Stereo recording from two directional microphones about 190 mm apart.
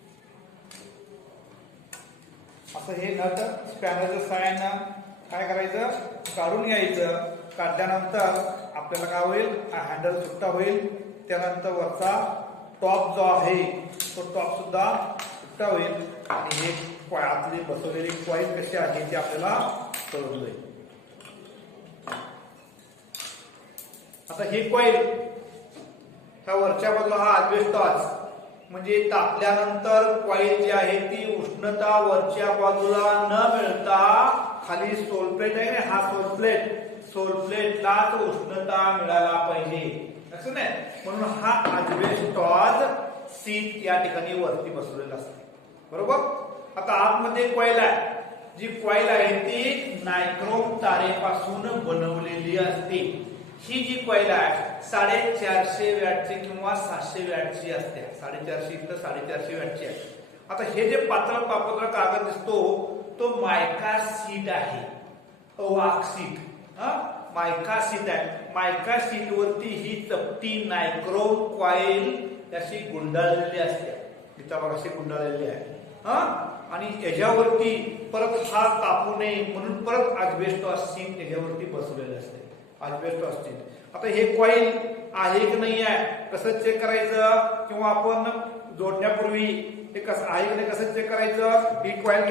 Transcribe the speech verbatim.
असं हे नट स्पॅनरच्या सहाय्यानं काय करायचं, काढून घ्यायचं. काढल्यानंतर आपल्याला काय होईल, हा हँडल सुट्टा होईल. त्यानंतर वरचा टॉप जो आहे तो टॉप सुद्धा सुट्टा होईल आणि हे आतली बसवलेली कॉईल कशी आहे ते आपल्याला कळून जाईल. आता ही कॉईल ह्या वरच्या बाजूला हा ॲस्बेस्टॉस म्हणजे तापल्यानंतर कॉईल जी आहे ती उष्णता वरच्या बाजूला न मिळता खाली सोलप्लेट आहे ना, हा सोलप्लेट सोलप्लेटलाच उष्णता मिळायला पाहिजे असं नाही. म्हणून हा ॲस्बेस्टॉस सीट या ठिकाणी वरती बसवलेला असते. बरोबर. आता आतमध्ये कॉईल आहे, जी कॉईल आहे ती नायक्रोम तारेपासून बनवलेली असते. ही जी कॉईल आहे साडेचारशे वॅटची किंवा सातशे वॅटची असते. साडेचारशे इथं साडेचारशे वॅटची आहे. आता हे जे पातळ पापत्र कागद दिसतो तो मायका सीट आहे, अवाहक सीट. हा मायका सीट आहे. मायका सीट वरती ही चपटी नायक्रोम कॉईल अशी गुंडाळलेली असते. इथं बघा अशी गुंडाळलेली आहे. हा आणि याच्यावरती परत हा तापू नये म्हणून परत ॲस्बेस्टॉस सीट याच्यावरती बसवलेली असते. Asbestos seat. आता हे कॉईल आहे की नाही आहे कसं चेक करायचं, किंवा आपण जोडण्यापूर्वी हे कसं आहे की नाही कसं चेक करायचं. ही कॉईल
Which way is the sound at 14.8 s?
Centre (ahead or behind).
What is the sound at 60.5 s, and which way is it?
A man's voice, centre (ahead or behind).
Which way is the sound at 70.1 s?
5° left (ahead or behind).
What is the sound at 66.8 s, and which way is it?
A man's voice, centre (ahead or behind).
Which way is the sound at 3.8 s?
15° left (ahead or behind).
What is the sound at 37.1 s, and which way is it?
A man's voice, 10° left (ahead or behind).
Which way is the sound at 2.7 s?
15° left (ahead or behind).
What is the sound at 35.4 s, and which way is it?
A man's voice, 15° left (ahead or behind).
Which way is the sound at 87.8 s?
15° left (ahead or behind).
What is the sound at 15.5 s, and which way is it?
A man's voice, 15° left (ahead or behind).